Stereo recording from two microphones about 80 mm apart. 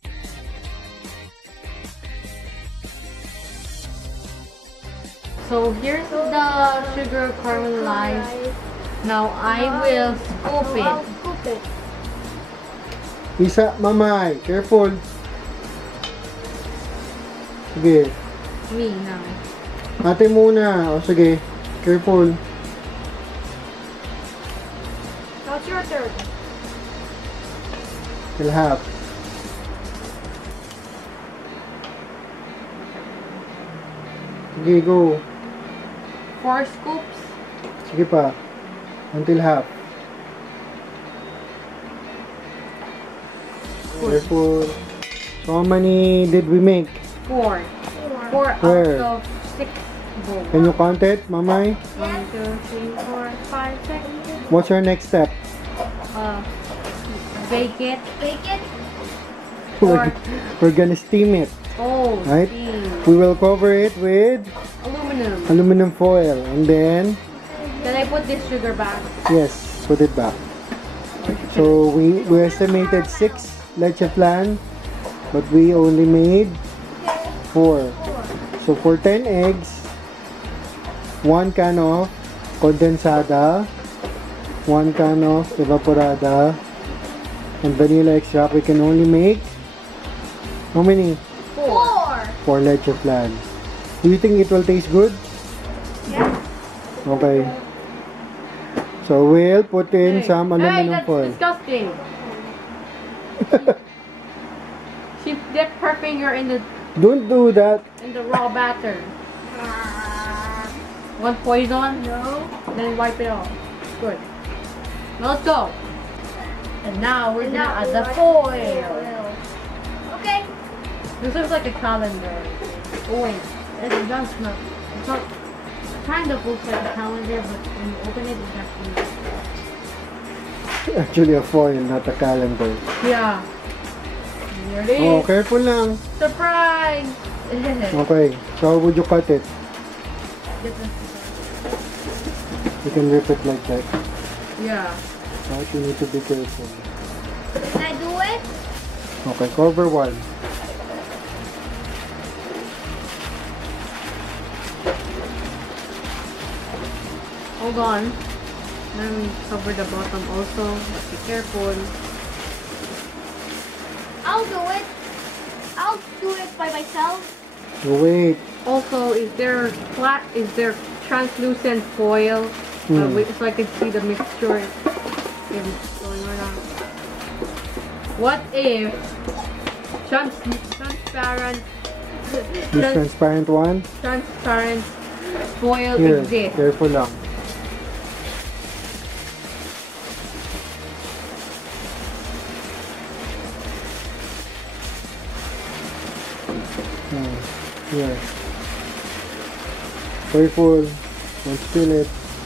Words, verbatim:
So here's the sugar caramelized. Now I will scoop it. I'll scoop it. Isa, mamay. Careful. Sige. Me now. Ate muna. O sige. Careful. Now it's your turn. You'll have. Sige, go. Four scoops. Sige pa. Until half. Careful. So how many did we make? Four. Four Where? out of six bowls. Can you count it, Mamay? One, two, three, four, five, six. What's your next step? Uh, bake it. Bake it. We're, we're gonna steam it. Oh, right? Steam. We will cover it with aluminum. Aluminum foil, and then. Can I put this sugar back? Yes, put it back. So we we estimated six leche flan, but we only made four. So for ten eggs, one can of condensada, one can of evaporada, and vanilla extract, we can only make how many? Four. Four leche flan. Do you think it will taste good? Yes. Okay. So we'll put in hey. some aluminum hey, that's foil. Disgusting. She dipped her finger in the. Don't do that. In the raw batter. Want poison? No. Then wipe it off. Good. Now let's go. And now we're and gonna now add the foil. foil. Okay. This looks like a calendar. Oh wait, it does smell. It's not. Kind of looks like a calendar, but when you open it, it's actually actually a foil, not a calendar. Yeah. Here it is. Oh, careful lang. Surprise! Okay, so how would you cut it? You can rip it like that. Yeah. But you need to be careful. Can I do it? Okay, cover one. Hold on. Let me cover the bottom also. Be careful. I'll do it. I'll do it by myself. Wait. Also, is there flat? Is there translucent foil? Mm. Uh, wait, so I can see the mixture. If it's going or not. What if trans transparent? This trans transparent one. Transparent foil Here, exists. Careful lang. Yeah. Careful. Don't spill it.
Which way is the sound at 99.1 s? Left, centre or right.
Right.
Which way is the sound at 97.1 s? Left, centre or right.
Right.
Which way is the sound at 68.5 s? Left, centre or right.
Right.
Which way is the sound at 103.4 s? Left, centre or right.
Right.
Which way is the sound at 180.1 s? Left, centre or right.
Centre.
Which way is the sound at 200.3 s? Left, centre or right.
Right.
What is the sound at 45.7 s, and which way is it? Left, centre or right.
Speech, right.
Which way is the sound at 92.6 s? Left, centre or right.
Right.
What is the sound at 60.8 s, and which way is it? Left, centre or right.
Speech, right.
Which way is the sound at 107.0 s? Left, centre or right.
Right.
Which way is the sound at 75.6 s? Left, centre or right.
Right.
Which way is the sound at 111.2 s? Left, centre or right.
Centre.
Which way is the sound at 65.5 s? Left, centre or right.
Right.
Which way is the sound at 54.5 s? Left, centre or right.
Centre.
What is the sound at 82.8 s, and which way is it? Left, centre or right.
Speech, right.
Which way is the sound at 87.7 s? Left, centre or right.
Right.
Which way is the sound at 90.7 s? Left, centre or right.
Right.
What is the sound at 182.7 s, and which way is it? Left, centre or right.
Speech, right.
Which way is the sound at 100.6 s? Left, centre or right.
Centre.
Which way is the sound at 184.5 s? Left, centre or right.
Right.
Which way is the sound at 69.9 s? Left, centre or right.
Right.